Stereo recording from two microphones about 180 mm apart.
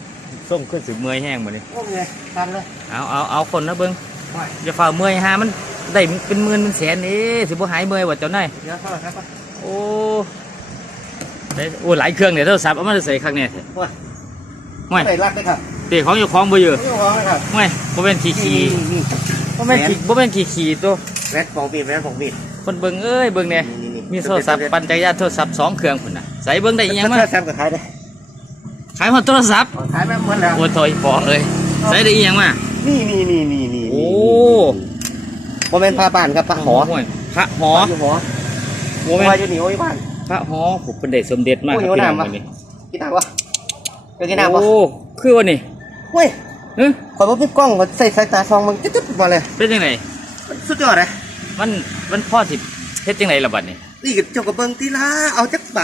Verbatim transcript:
ส่งขึ้นสิเมื่อยแห้งหมดเลยโอ้ยทันเลยเอาเอาเอาคนนะเบิ้งจะฝ่าเมื่อยฮะมันได้เป็นหมื่นเป็นแสนนี่สิบ่หายเมื่อยว่ะเจ้าหน่อยเดี๋ยวเท่าไหร่ครับโอ้ได้โอ้หลายเครื่องเนี่ยโทรศัพท์เอามาใส่ข้างเนี่ยไม่ใส่รัดได้ครับตีของอยู่คล้องบ่อยู่ไม่บ่เป็นขี่ขี่บ่เป็นขี่บ่เป็นขี่ขี่ตัวแรดปองบีดแรดปองบีดคนเบิ้งเอ้ยเบิ้งเนี่ยมีโทรศัพท์ปั่นจักรยานโทรศัพท์สองเครื่องคนน่ะใส่เบิ้งได้ยังมั้ยโทรศัพท์ก็ขายได้ขายหมดโทรศัพท์ขายไปหมดแล้วโอ้ถอยปอกเลยใส่ได้ยังมั้ยนี่นี่นี่นี่นี่โอ้บ่เป็นพระบ้านครับพระหอพระหอหอโอ้ยอยู่นี่โอ้ยบ้านพระหอผมเป็นเด็กสมเด็จมากครับพี่น้องนี่กินน้ำวะเป็นกินน้ำวะโอ้คือวันนี้เฮ้ยเฮ้ยขอรถพี่กล้องใส่สายตาซองมันจุ๊บมาเลยเป็นยังไงสุดยอดเลยมันมันพ่อสิเฮ็ดยังไงล่ะบัดนี้นี่กับเจ้ากระเบื้องตีละเอาจักบ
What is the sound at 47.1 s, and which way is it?
A woman's voice, 15° right (ahead or behind).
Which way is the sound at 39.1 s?
Centre (ahead or behind).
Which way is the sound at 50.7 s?
10° right (ahead or behind).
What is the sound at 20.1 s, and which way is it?
Speech, centre (ahead or behind).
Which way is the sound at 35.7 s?
10° right (ahead or behind).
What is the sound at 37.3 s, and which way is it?
Speech, centre (ahead or behind).